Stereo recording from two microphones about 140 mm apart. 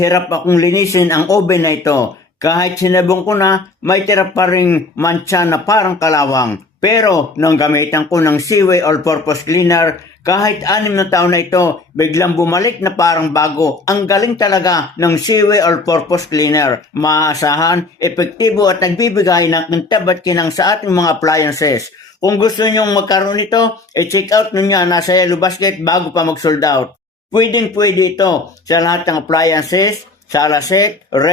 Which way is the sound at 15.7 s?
25° left (ahead or behind).